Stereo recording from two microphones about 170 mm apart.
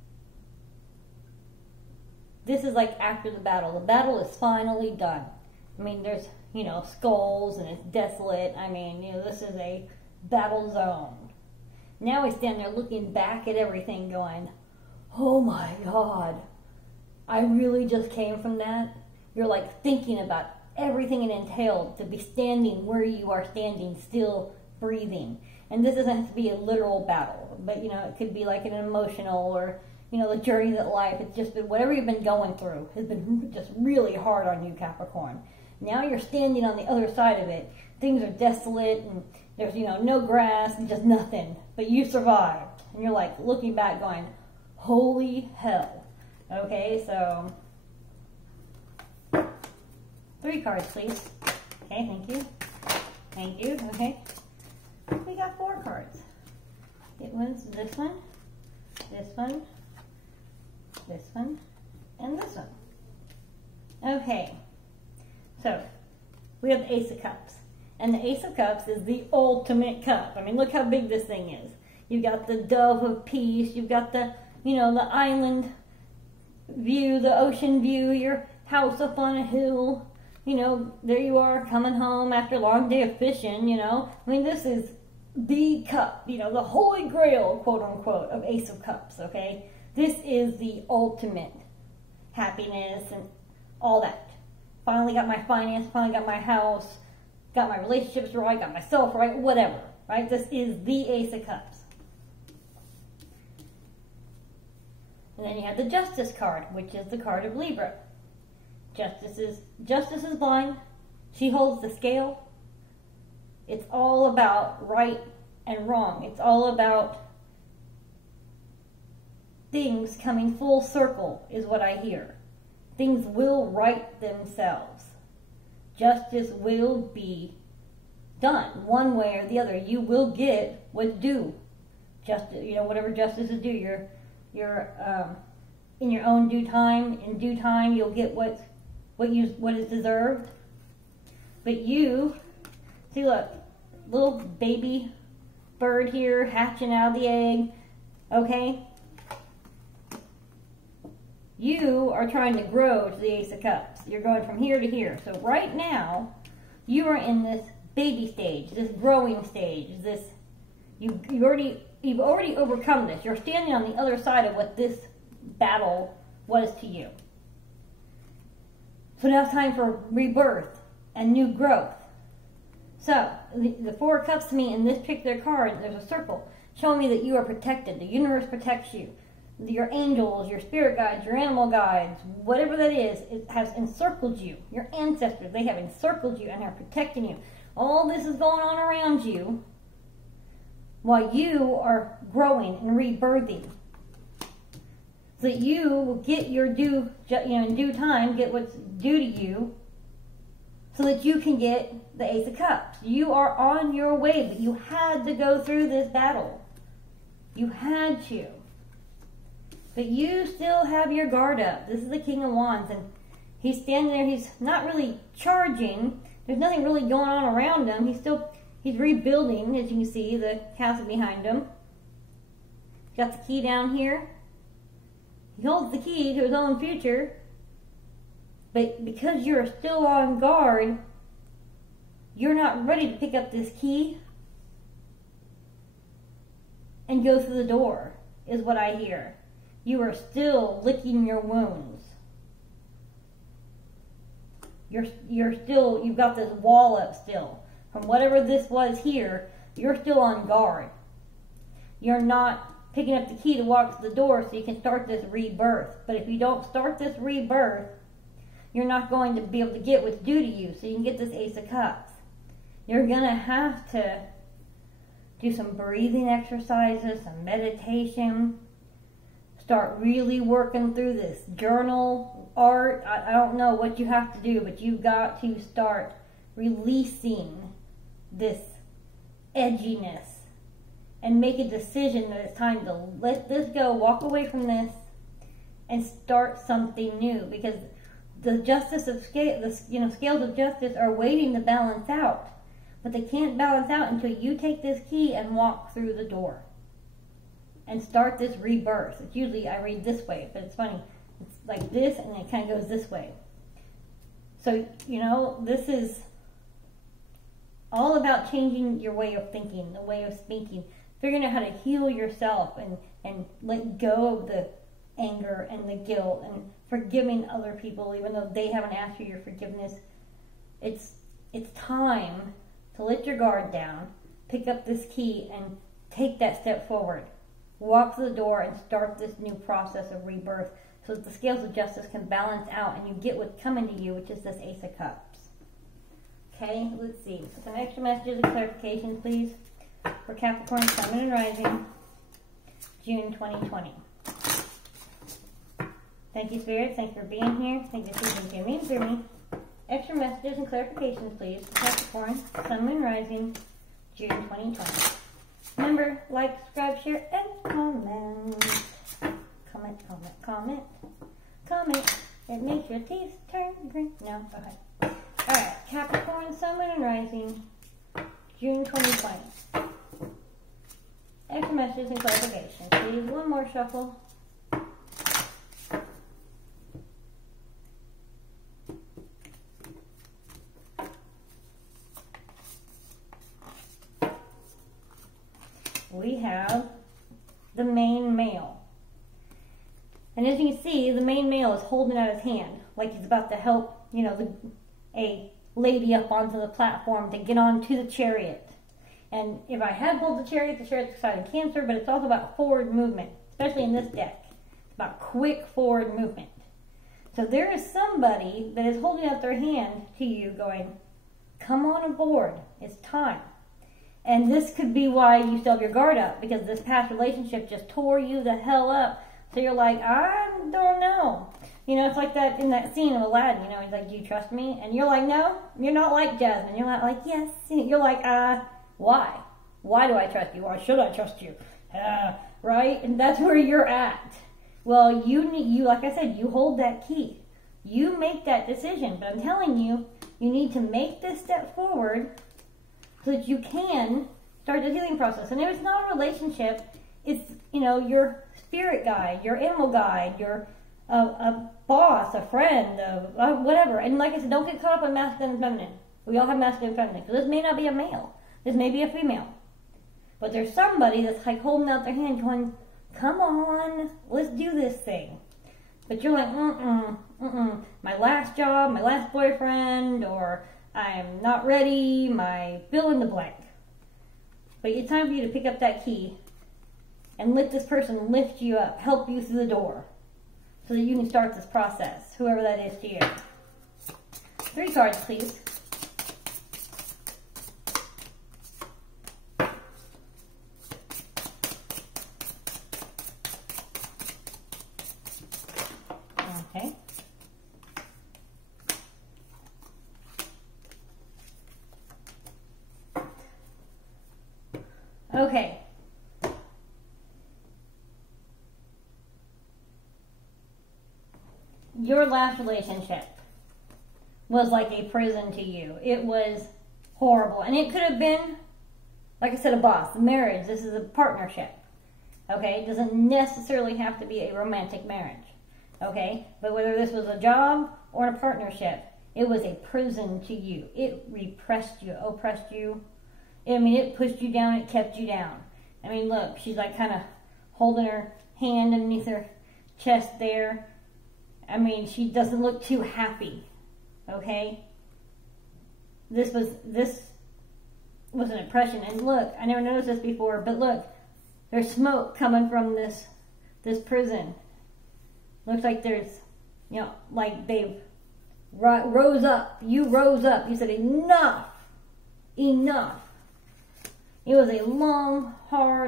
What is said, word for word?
This is like after the battle. The battle is finally done. I mean, there's, you know, skulls and it's desolate. I mean, you know, this is a battle zone. Now we stand there looking back at everything going, oh my God, I really just came from that. You're like thinking about everything it entailed to be standing where you are standing, still breathing. And this doesn't have to be a literal battle, but, you know, it could be like an emotional or, you know, the journey that life, it's just been, whatever you've been going through has been just really hard on you, Capricorn. Now you're standing on the other side of it. Things are desolate and there's, you know, no grass and just nothing. But you survived. And you're like looking back going, holy hell. Okay, so three cards, please. Okay, thank you. Thank you. Okay. We got four cards. It was this one, this one, this one, and this one. Okay. So, we have the Ace of Cups. And the Ace of Cups is the ultimate cup. I mean, look how big this thing is. You've got the dove of peace. You've got the, you know, the island view, the ocean view, your house up on a hill. You know, there you are coming home after a long day of fishing, you know. I mean, this is the cup, you know, the holy grail, quote unquote, of Ace of Cups, okay? This is the ultimate happiness and all that. Finally got my finance, finally got my house, got my relationships right, got myself right, whatever, right? This is the Ace of Cups. And then you have the Justice card, which is the card of Libra. Justice is, Justice is blind. She holds the scale. It's all about right and wrong. It's all about things coming full circle, is what I hear. Things will right themselves. Justice will be done one way or the other. You will get what's due. Justice, you know, whatever justice is due. You're, you're um, in your own due time. In due time, you'll get what's, what you what is deserved. But you, see, look, little baby bird here hatching out of the egg. Okay. You are trying to grow to the Ace of Cups. You're going from here to here. So right now, you are in this baby stage, this growing stage. This you you already you've already overcome this. You're standing on the other side of what this battle was to you. So now it's time for rebirth and new growth. So the, the Four of Cups to me in this particular card, there's a circle showing me that you are protected. The universe protects you. Your angels, your spirit guides, your animal guides, whatever that is, it has encircled you. Your ancestors, they have encircled you and are protecting you. All this is going on around you while you are growing and rebirthing. So that you will get your due, you know, in due time, get what's due to you, so that you can get the Ace of Cups. You are on your way, but you had to go through this battle. You had to. But you still have your guard up. This is the King of Wands, and he's standing there. He's not really charging. There's nothing really going on around him. He's still, he's rebuilding, as you can see, the castle behind him. Got the key down here. He holds the key to his own future. But because you're still on guard, you're not ready to pick up this key and go through the door, is what I hear. You are still licking your wounds. You're, you're still, you've got this wall up still. From whatever this was here, you're still on guard. You're not picking up the key to walk to the door so you can start this rebirth. But if you don't start this rebirth, you're not going to be able to get what's due to you so you can get this Ace of Cups. You're going to have to do some breathing exercises, some meditation. Start really working through this journal, art. I, I don't know what you have to do, but you've got to start releasing this edginess and make a decision that it's time to let this go, walk away from this, and start something new. Because the justice of scale, the you know scales of justice are waiting to balance out, but they can't balance out until you take this key and walk through the door. and start this rebirth. It's usually, I read this way, but it's funny. It's like this, and it kind of goes this way. So, you know, this is all about changing your way of thinking, the way of speaking, figuring out how to heal yourself and, and let go of the anger and the guilt and forgiving other people, even though they haven't asked for your forgiveness. It's, it's time to let your guard down, pick up this key, and take that step forward. Walk to the door and start this new process of rebirth so that the scales of justice can balance out and you get what's coming to you, which is this Ace of Cups. Okay, let's see. Some extra messages and clarifications, please, for Capricorn, Sun, and Rising, June twenty twenty. Thank you, Spirit. Thanks for being here. Thank you for being me and through me. Extra messages and clarifications, please, for Capricorn, Sun, and Rising, June twenty twenty. Remember, like, subscribe, share, and comment. Comment, comment, comment, comment. It makes your teeth turn green. No, okay. Alright, Capricorn, Sun, and Rising, June twenty twenty. Extra messages and clarifications, please. One more shuffle. We have the main male. And as you can see, the main male is holding out his hand like he's about to help, you know, the, a lady up onto the platform to get onto the chariot. And if I had pulled the chariot, the chariot's exciting Cancer, but it's also about forward movement, especially in this deck. It's about quick forward movement. So there is somebody that is holding out their hand to you going, come on aboard, it's time. And this could be why you still have your guard up, because this past relationship just tore you the hell up. So you're like, I don't know. You know, it's like that in that scene of Aladdin, you know, he's like, do you trust me? And you're like, no, you're not like Jasmine. You're not like, yes. You're like, uh, why? Why do I trust you? Why should I trust you? Uh, right? And that's where you're at. Well, you need, you, like I said, you hold that key. You make that decision. But I'm telling you, you need to make this step forward so that you can start the healing process. And if it's not a relationship, it's, you know, your spirit guide, your animal guide, your uh, a boss, a friend, uh, uh, whatever. And like I said, don't get caught up on masculine and feminine. We all have masculine and feminine. So this may not be a male. This may be a female. But there's somebody that's like holding out their hand going, come on, let's do this thing. But you're like, mm-mm, mm-mm. My last job, my last boyfriend, or I'm not ready, my fill in the blank. But it's time for you to pick up that key and let this person lift you up, help you through the door, so that you can start this process, whoever that is to you. Three cards, please. Okay. Okay. Your last relationship was like a prison to you. It was horrible. And it could have been, like I said, a boss, a marriage. This is a partnership. Okay? It doesn't necessarily have to be a romantic marriage. Okay? But whether this was a job or a partnership, it was a prison to you. It repressed you, oppressed you. I mean, it pushed you down, it kept you down. I mean, look, she's like kind of holding her hand underneath her chest there. I mean, she doesn't look too happy, okay? This was, this was an oppression. And look, I never noticed this before, but look, there's smoke coming from this, this prison. Looks like there's, you know, like they've rose up. You rose up. You said, enough, enough. It was a long, hard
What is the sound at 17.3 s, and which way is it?
A woman's voice, 40° right (ahead or behind).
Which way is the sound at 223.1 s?
45° right (ahead or behind).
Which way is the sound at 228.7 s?
40° right (ahead or behind).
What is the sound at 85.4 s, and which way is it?
Speech, 40° right (ahead or behind).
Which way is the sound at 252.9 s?
40° right (ahead or behind).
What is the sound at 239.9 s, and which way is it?
A woman's voice, 40° right (ahead or behind).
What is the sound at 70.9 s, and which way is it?
A woman's voice, 45° right (ahead or behind).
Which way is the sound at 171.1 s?
45° right (ahead or behind).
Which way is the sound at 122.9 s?
45° right (ahead or behind).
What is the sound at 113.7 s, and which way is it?
A woman's voice, 40° right (ahead or behind).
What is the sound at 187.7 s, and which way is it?
A woman's voice, 40° right (ahead or behind).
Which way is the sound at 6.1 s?
40° right (ahead or behind).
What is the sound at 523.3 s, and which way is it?
A woman's voice, 40° right (ahead or behind).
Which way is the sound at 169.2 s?
40° right (ahead or behind).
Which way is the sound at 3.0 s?
40° right (ahead or behind).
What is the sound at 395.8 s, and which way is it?
A woman's voice, 45° right (ahead or behind).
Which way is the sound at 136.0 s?
40° right (ahead or behind).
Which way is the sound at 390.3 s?
45° right (ahead or behind).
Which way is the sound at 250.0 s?
40° right (ahead or behind).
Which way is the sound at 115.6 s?
40° right (ahead or behind).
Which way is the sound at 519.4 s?
45° right (ahead or behind).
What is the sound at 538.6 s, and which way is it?
A woman's voice, 40° right (ahead or behind).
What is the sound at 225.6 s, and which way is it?
A woman's voice, 45° right (ahead or behind).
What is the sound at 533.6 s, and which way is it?
A woman's voice, 40° right (ahead or behind).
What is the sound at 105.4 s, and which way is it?
A woman's voice, 40° right (ahead or behind).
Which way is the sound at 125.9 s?
40° right (ahead or behind).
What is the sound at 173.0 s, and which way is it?
A woman's voice, 40° right (ahead or behind).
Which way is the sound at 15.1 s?
35° right (ahead or behind).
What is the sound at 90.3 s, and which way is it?
Speech, 40° right (ahead or behind).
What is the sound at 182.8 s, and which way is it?
A woman's voice, 40° right (ahead or behind).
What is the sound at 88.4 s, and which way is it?
Speech, 40° right (ahead or behind).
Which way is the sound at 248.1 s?
40° right (ahead or behind).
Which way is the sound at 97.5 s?
40° right (ahead or behind).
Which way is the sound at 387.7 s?
40° right (ahead or behind).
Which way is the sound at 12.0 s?
40° right (ahead or behind).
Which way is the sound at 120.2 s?
40° right (ahead or behind).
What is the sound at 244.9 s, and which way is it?
A woman's voice, 45° right (ahead or behind).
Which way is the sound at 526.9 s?
40° right (ahead or behind).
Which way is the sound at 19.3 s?
40° right (ahead or behind).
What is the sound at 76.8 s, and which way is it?
A woman's voice, 40° right (ahead or behind).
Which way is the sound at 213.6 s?
45° right (ahead or behind).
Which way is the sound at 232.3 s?
45° right (ahead or behind).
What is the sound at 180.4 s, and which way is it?
A woman's voice, 45° right (ahead or behind).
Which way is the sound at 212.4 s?
45° right (ahead or behind).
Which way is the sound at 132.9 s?
40° right (ahead or behind).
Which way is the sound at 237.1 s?
40° right (ahead or behind).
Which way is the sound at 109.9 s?
40° right (ahead or behind).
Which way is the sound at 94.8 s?
40° right (ahead or behind).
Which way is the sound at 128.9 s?
40° right (ahead or behind).